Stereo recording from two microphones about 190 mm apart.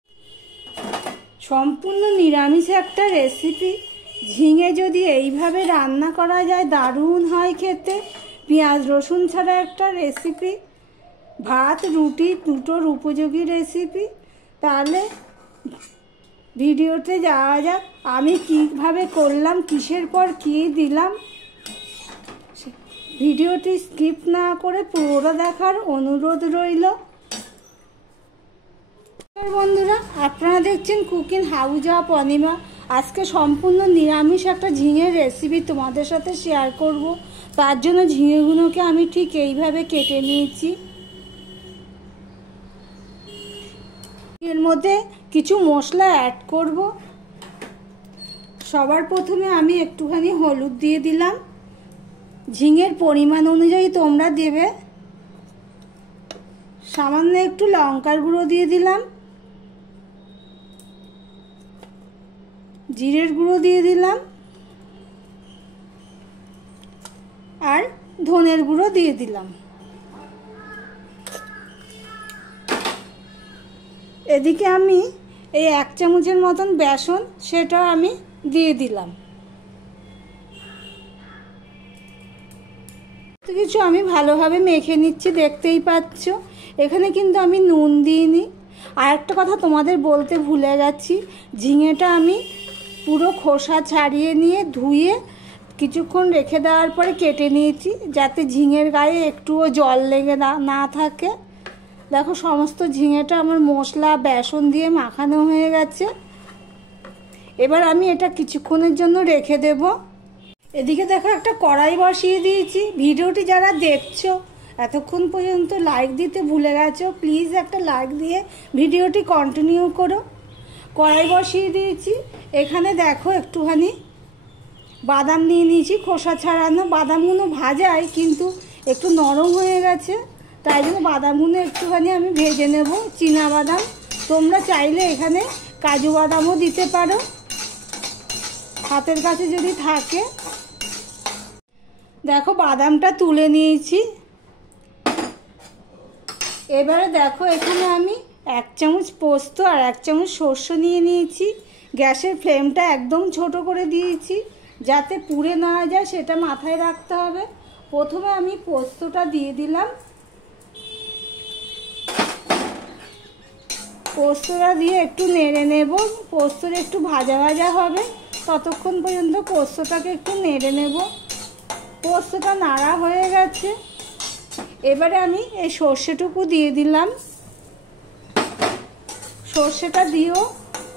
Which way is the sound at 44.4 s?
35° right (ahead or behind).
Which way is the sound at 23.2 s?
40° right (ahead or behind).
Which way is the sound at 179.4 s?
40° right (ahead or behind).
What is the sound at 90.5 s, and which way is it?
A woman's voice, 35° right (ahead or behind).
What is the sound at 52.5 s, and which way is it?
A woman's voice, 35° right (ahead or behind).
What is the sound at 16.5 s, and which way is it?
Speech, 40° right (ahead or behind).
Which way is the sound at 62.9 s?
35° right (ahead or behind).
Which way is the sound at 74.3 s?
Centre (ahead or behind).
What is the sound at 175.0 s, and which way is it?
Speech, 40° right (ahead or behind).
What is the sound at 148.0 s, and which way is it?
A woman's voice, 45° right (ahead or behind).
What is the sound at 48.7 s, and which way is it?
A woman's voice, 50° right (ahead or behind).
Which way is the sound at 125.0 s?
40° right (ahead or behind).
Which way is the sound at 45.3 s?
30° right (ahead or behind).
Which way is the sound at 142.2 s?
45° right (ahead or behind).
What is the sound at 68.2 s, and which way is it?
A woman's voice, 35° right (ahead or behind).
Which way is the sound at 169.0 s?
40° right (ahead or behind).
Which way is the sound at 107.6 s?
30° right (ahead or behind).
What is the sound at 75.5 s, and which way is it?
A woman's voice, 30° right (ahead or behind).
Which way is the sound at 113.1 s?
35° right (ahead or behind).